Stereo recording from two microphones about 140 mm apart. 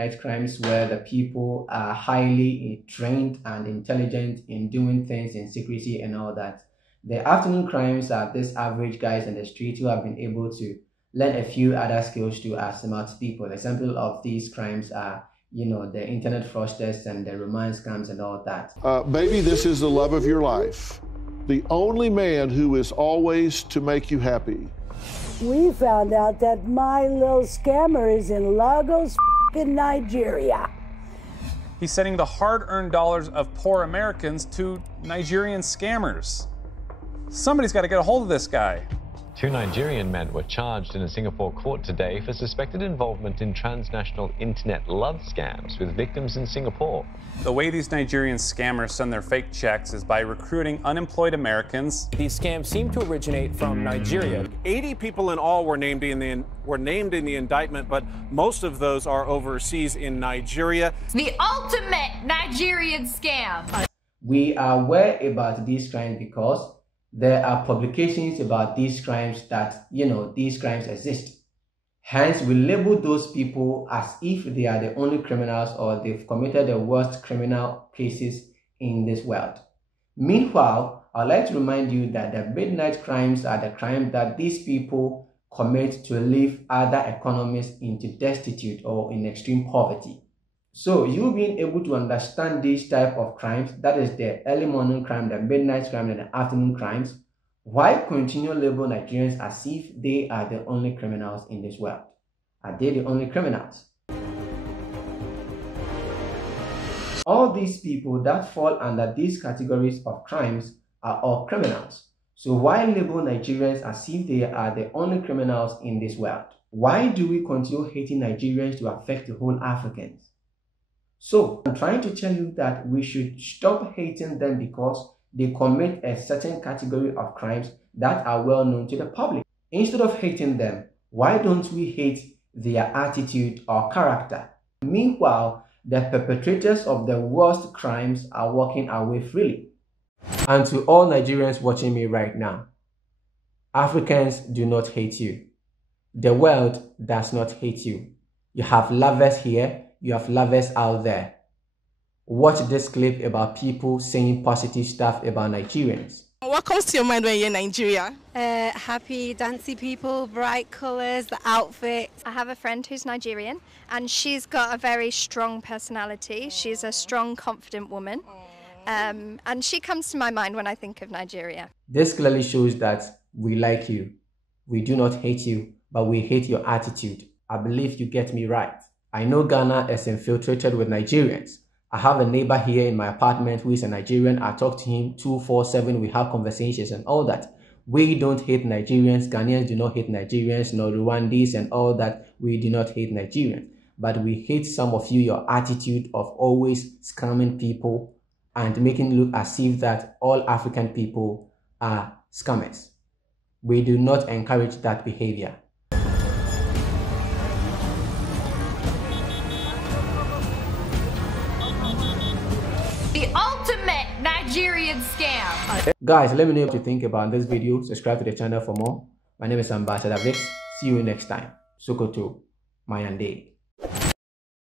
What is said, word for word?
crimes where the people are highly trained and intelligent in doing things in secrecy and all that. The afternoon crimes are these average guys in the street who have been able to learn a few other skills to outsmart people. Example of these crimes are, you know, the internet fraudsters and the romance scams and all that. Uh, maybe this is the love of your life. The only man who is always to make you happy. We found out that my little scammer is in Lagos, in Nigeria. He's sending the hard-earned dollars of poor Americans to Nigerian scammers. Somebody's got to get a hold of this guy. Two Nigerian men were charged in a Singapore court today for suspected involvement in transnational internet love scams with victims in Singapore. The way these Nigerian scammers send their fake checks is by recruiting unemployed Americans. These scams seem to originate from Nigeria. eighty people in all were named in the were named in the indictment, but most of those are overseas in Nigeria. The ultimate Nigerian scam. We are aware about these crimes because there are publications about these crimes that, you know, these crimes exist. Hence, we label those people as if they are the only criminals or they've committed the worst criminal cases in this world. Meanwhile, I'd like to remind you that the midnight crimes are the crimes that these people commit to leave other economies into destitute or in extreme poverty. So you being able to understand these type of crimes, that is the early morning crime, the midnight crime, and the afternoon crimes, why continue label Nigerians as if they are the only criminals in this world? Are they the only criminals? All these people that fall under these categories of crimes are all criminals. So why label Nigerians as if they are the only criminals in this world? Why do we continue hating Nigerians to affect the whole Africans? So I'm trying to tell you that we should stop hating them because they commit a certain category of crimes that are well known to the public. Instead of hating them, why don't we hate their attitude or character? Meanwhile, the perpetrators of the worst crimes are walking away freely. And to all Nigerians watching me right now, Africans do not hate you. The world does not hate you. You have lovers here, you have lovers out there. Watch this clip about people saying positive stuff about Nigerians. What comes to your mind when you're in Nigeria? Uh, happy, dancey people, bright colours, the outfits. I have a friend who's Nigerian and she's got a very strong personality. She's a strong, confident woman. Um, and she comes to my mind when I think of Nigeria. This clearly shows that we like you. We do not hate you, but we hate your attitude. I believe you get me right. I know Ghana is infiltrated with Nigerians. I have a neighbor here in my apartment who is a Nigerian. I talk to him two four seven. We have conversations and all that. We don't hate Nigerians. Ghanaians do not hate Nigerians, nor Rwandese and all that. We do not hate Nigerians. But we hate some of you, your attitude of always scamming people and making it look as if that all African people are scammers. We do not encourage that behavior. The ultimate Nigerian scam. Guys, let me know what you think about this video. Subscribe to the channel for more. My name is Ambassador Vix. See you next time. Sokoto Mayande.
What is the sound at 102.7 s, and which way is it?
Music, 10° left (ahead or behind).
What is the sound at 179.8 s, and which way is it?
Speech, 15° left (ahead or behind).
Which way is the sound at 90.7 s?
10° left (ahead or behind).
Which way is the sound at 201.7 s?
20° left (ahead or behind).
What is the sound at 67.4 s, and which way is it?
Speech, 10° left (ahead or behind).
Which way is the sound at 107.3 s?
10° left (ahead or behind).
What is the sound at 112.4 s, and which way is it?
Speech, 10° left (ahead or behind).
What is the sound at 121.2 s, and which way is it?
Speech, 10° left (ahead or behind).